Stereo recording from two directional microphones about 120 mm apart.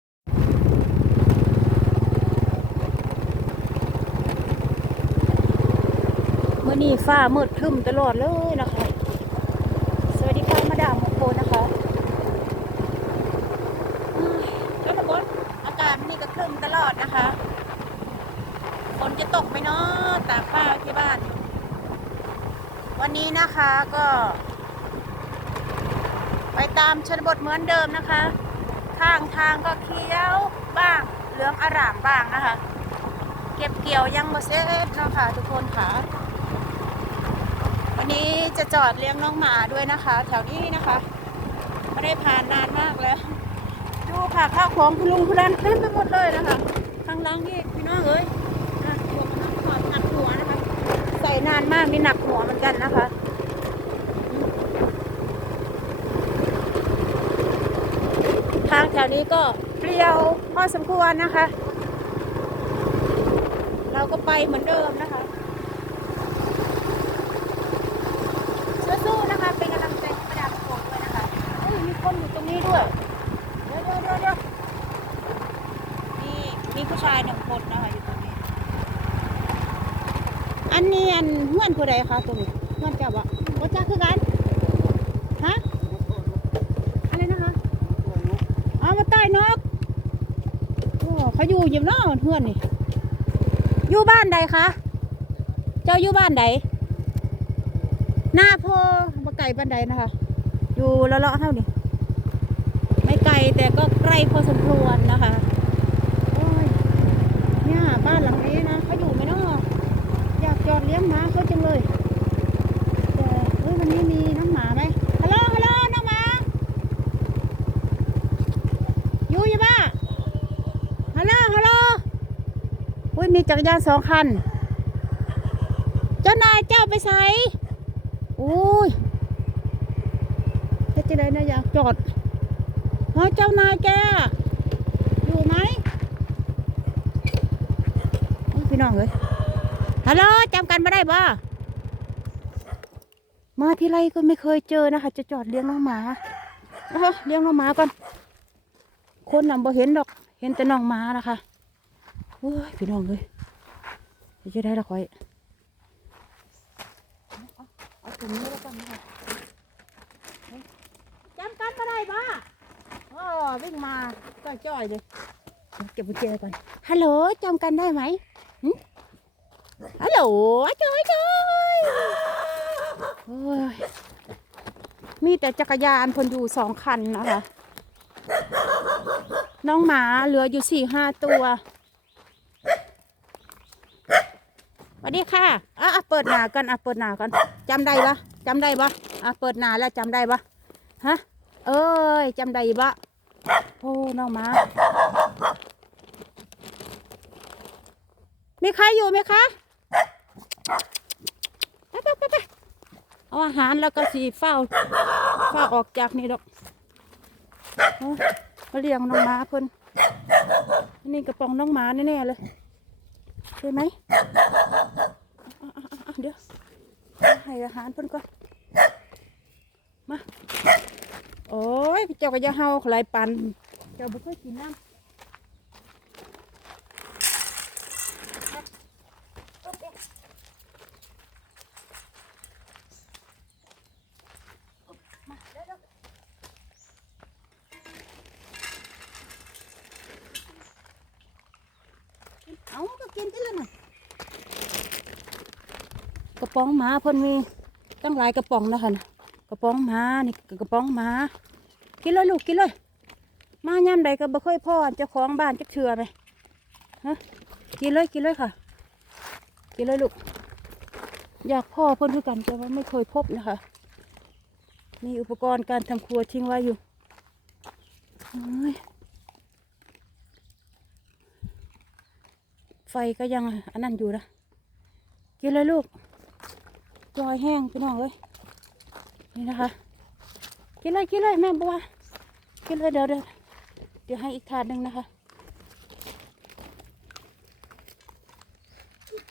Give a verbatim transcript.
เมื่อนี้ฟ้ามืดครึ้มตลอดเลยนะคะสวัสดีค่ะมาดามโมโคนะคะเจ้าทุกคนอากาศนี่ก็ครึ้มตลอดนะคะฝนจะตกไหมเนาะตากผ้าที่บ้านวันนี้นะคะก็ไปตามชนบทเหมือนเดิมนะคะทางทางก็เขียวบ้างเหลืองอร่ามบ้างนะคะเก็บเกี่ยวยังมาเซ็ตเนาะค่ะทุกคนค่ะวันนี้จะจอดเลี้ยงน้องหมาด้วยนะคะแถวนี้นะคะไม่ได้ผ่านนานมากแล้วดูค่ะข้าวของคุณลุงคุณร้านเต็มไปหมดเลยนะคะข้างล่างนี่พี่น้องเอ้ยหัวมันถอดหนักหัวนะคะใส่นานมากนี่หนักหัวเหมือนกันนะคะทางแถวนี้ก็เปลี่ยวพอสมควรนะคะเราก็ไปเหมือนเดิมนะคะสู้ๆนะคะเป็นกำลังใจให้ประดาโกดด้วยนะคะเฮ้ยมีคนอยู่ตรงนี้ด้วยเดี๋ยวเดี๋ยวเดี๋ยวนี่มีผู้ชายหนึ่งคนนะคะอยู่ตรงนี้อันนี้อันเพื่อนผู้ใดคะตรงนี้เพื่อนเจ้าบ่ว่าจ้าคือกันฮะอะไรนะคะอ๋อมาใต้นกโอ้เขาอยู่ยิมเนาะเพื่อนนี่อยู่บ้านใดคะเจ้าอยู่บ้านใดหน้าพ่อมาไก่บ้านใดนะคะอยู่ละเลาะเท่านี้ไม่ไกลแต่ก็ใกล้พอสมควรนะคะโอ้ยเนี่ยบ้านหลังนี้นะเขาอยู่ไหมเนาะอยากจอดเลี้ยงหมาเขาจังเลยแต่เฮ้ยวันนี้มีน้องหมาไหมฮัลโหลฮัลโหลน้องหมาอยู่ยังบ้าฮัลโหลฮัลโหลอุ้ยมีจักรยานสองคันเจ้านายเจ้าไปใส่อุ้ยจะจะได้นะอยากจอดเพราะเจ้านายแกอยู่ไหมพี่น้องเลยฮัลโหลจำกันไม่ได้บ่มาที่ไรก็ไม่เคยเจอนะคะจะจอดเลี้ยงน้องหมาเลี้ยงน้องหมาก่อนคนน่ะบ่เห็นดอกเห็นแต่น้องหมานะคะโอ้ยพี่น้องเลยจะได้ละค่อยเอาตรงนี้แล้วกันนะคะจำกันมาได้บ้าโอ้วิ่งมาจ่อยๆเลยเก็บกุญแจก่อนฮัลโหลจำกันได้ไหมฮัลโหลจ่อยจ่อยโอ้ยมีแต่จักรยานคนอยู่สองคันนะคะน้องหมาเหลืออยู่สี่ห้าตัวสวัสดีค่ะอ่ะเปิดหน้ากันอ่ะเปิดหน้ากันจำได้ปะจำได้ปะอ่ะเปิดหน้าแล้วจำได้ปะฮะเอ้ยจำได้ปะโอ้น้องหมามีใครอยู่ไหมคะไปไปไปไปเอาอาหารแล้วก็สีเฝ้าเฝ้าออกจากนี่ดอกมาเลี้ยงน้องหมาเพิ่นนี่กระป๋องน้องหมาแน่ๆเลยใช่ไหมเดี๋ยวให้อาหารเพิ่นก่อนมาโอ้ยเจ้าก็จะเห่าใครปันเจ้าไม่เคยกินน้ำเอาก็กินที่ละหน่อยกระป๋องหมาเพิ่นมีตั้งหลายกระป๋องนะคะกระป๋องหมานี่กระป๋องหมากินเลยลูกกินเลยมาย่ำใดก็บ่ค่อยพ่อเจ้าของบ้านจักเชื่อไหมฮะกินเลยกินเลยค่ะกินเลยลูกอยากพ่อเพิ่นคือกันแต่ว่าไม่เคยพบนะคะมีอุปกรณ์การทำครัวทิ้งไว้อยู่ไฟก็ยังอันนั้นอยู่นะกินเลยลูกจอยแห้งพี่น้องเลยนี่นะคะกินเลยกินเลยแม่บัวกินเลยเดี๋ยวเดี๋ยวเดี๋ยวให้อีกถาดหนึ่งนะคะ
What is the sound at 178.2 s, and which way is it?
Dog, 25° right (ahead or behind).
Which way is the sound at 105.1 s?
65° right (ahead or behind).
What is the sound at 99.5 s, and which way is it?
Speech, 90° left.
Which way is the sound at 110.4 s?
90° right.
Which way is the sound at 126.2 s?
35° right (ahead or behind).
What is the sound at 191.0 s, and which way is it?
Speech, 25° left (ahead or behind).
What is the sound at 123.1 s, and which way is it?
Speech, 20° right (ahead or behind).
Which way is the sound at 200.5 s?
90° left.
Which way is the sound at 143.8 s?
5° right (ahead or behind).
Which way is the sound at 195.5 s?
45° left (ahead or behind).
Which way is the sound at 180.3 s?
35° left (ahead or behind).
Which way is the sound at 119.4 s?
90° right.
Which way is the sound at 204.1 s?
45° left (ahead or behind).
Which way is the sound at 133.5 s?
45° right (ahead or behind).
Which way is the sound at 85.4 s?
75° right (ahead or behind).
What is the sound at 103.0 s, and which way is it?
Speech, 80° right.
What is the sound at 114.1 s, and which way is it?
Vehicle, 90° right.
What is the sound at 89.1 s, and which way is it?
Vehicle, 85° right.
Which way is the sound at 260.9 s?
10° right (ahead or behind).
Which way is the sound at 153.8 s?
15° left (ahead or behind).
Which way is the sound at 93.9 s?
20° right (ahead or behind).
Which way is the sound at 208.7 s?
5° left (ahead or behind).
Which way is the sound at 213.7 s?
35° left (ahead or behind).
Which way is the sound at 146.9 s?
35° left (ahead or behind).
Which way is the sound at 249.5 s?
10° right (ahead or behind).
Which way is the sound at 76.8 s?
55° right (ahead or behind).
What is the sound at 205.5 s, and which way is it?
Speech, 45° left (ahead or behind).